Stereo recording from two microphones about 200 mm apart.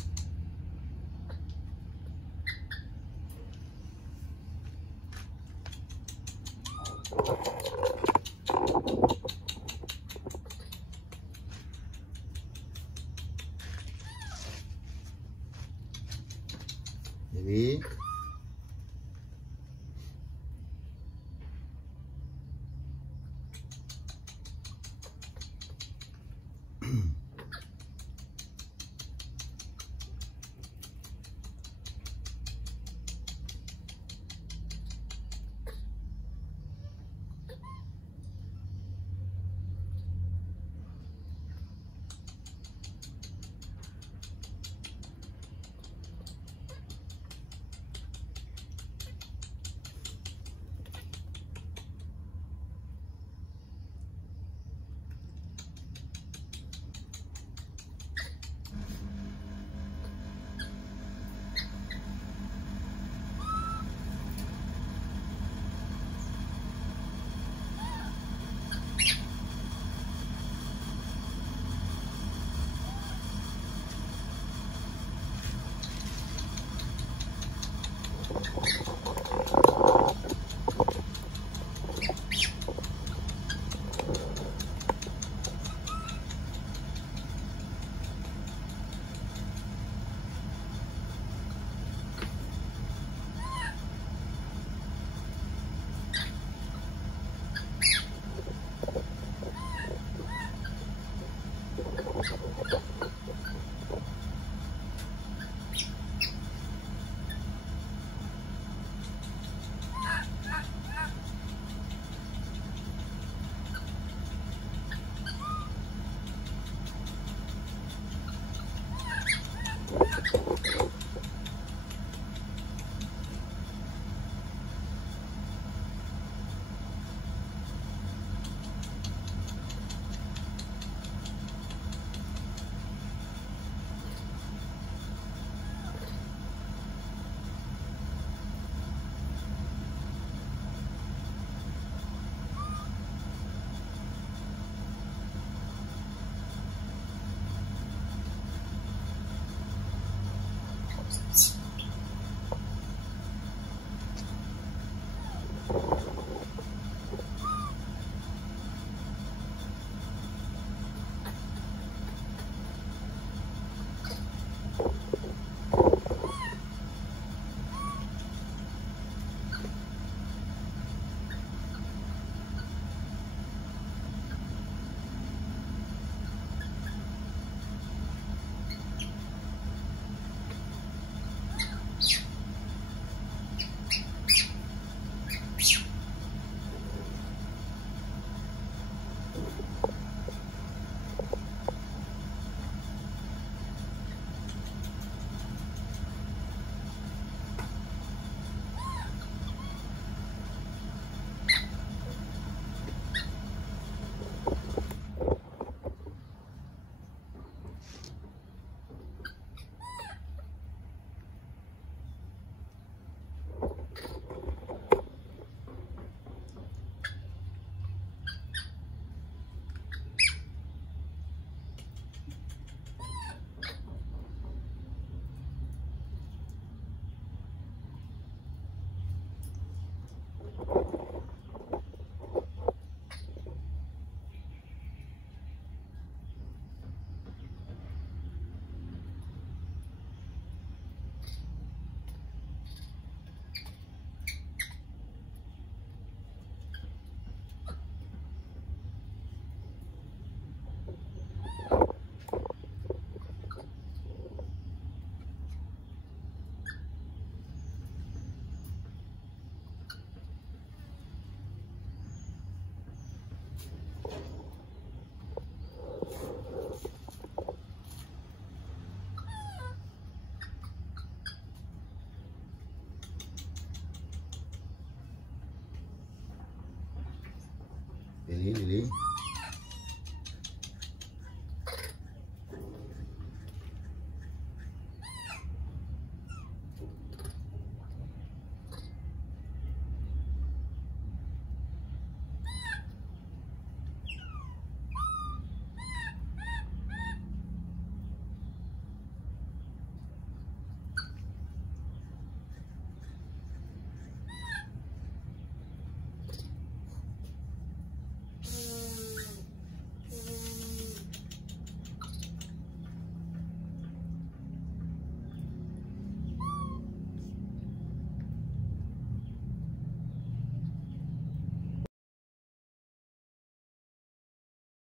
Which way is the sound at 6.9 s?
35° left (ahead or behind).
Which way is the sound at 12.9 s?
15° right (ahead or behind).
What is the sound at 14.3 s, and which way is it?
Cat, centre (ahead or behind).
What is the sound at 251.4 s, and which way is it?
Cat, 30° left (ahead or behind).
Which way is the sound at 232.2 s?
30° left (ahead or behind).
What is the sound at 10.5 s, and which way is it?
Rodents, 15° right (ahead or behind).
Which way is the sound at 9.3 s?
25° right (ahead or behind).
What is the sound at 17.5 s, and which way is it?
Chicken, 15° right (ahead or behind).